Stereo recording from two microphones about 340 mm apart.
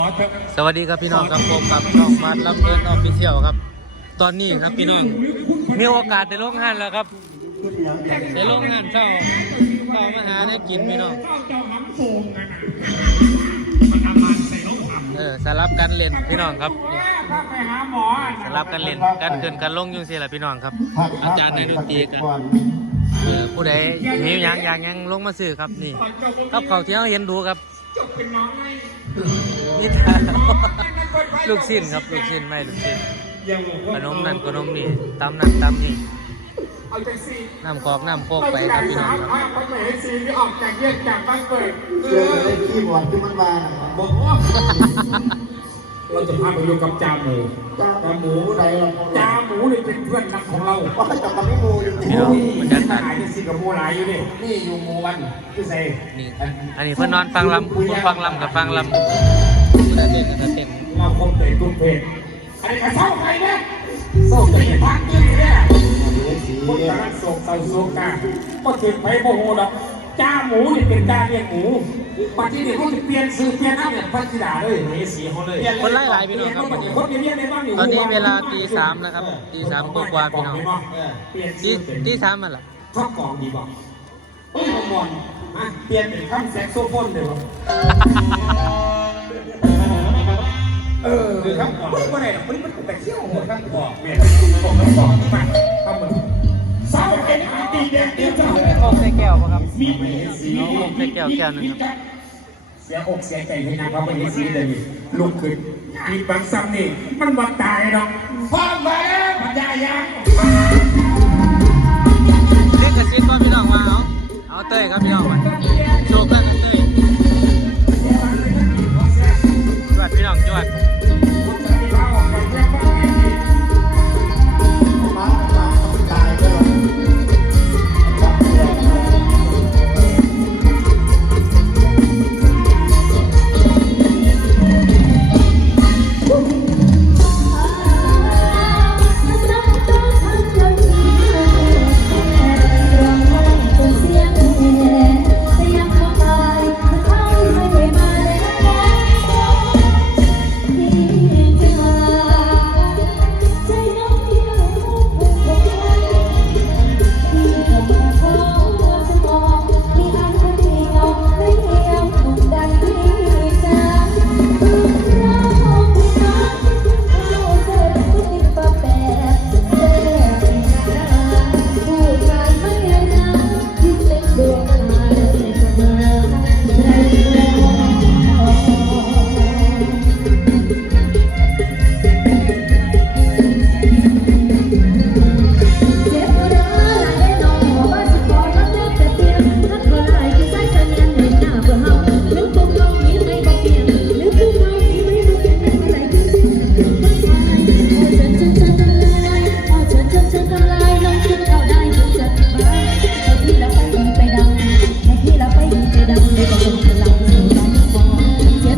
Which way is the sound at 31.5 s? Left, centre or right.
Centre.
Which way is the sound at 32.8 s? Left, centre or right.
Right.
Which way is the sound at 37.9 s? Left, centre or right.
Centre.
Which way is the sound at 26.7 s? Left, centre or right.
Centre.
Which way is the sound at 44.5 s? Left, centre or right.
Centre.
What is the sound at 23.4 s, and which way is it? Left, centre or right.
Speech, centre.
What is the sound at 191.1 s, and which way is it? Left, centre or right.
Music, centre.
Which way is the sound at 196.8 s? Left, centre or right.
Centre.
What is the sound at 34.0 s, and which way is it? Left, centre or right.
Speech, centre.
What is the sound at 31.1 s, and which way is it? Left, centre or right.
A man's voice, right.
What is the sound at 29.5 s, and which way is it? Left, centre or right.
Speech, centre.